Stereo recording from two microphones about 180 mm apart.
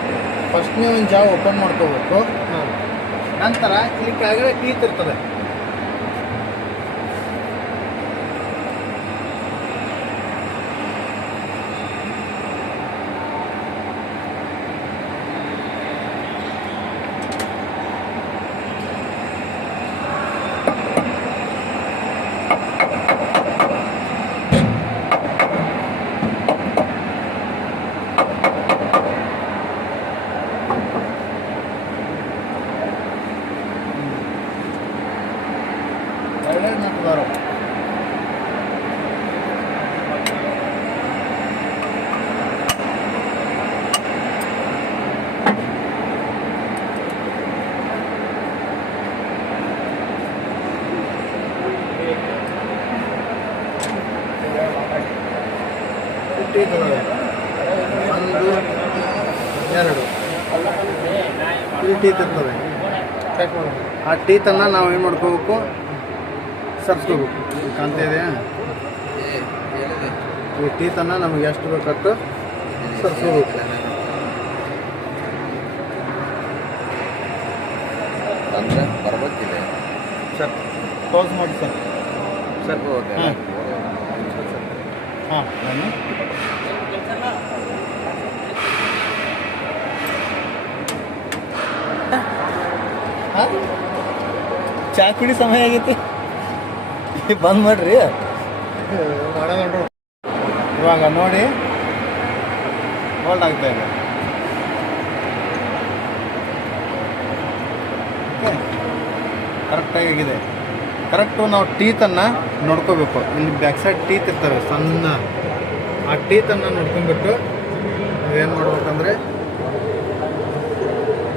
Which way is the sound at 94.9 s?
45° left (ahead or behind).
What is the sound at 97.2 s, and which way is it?
A man's voice, 25° left (ahead or behind).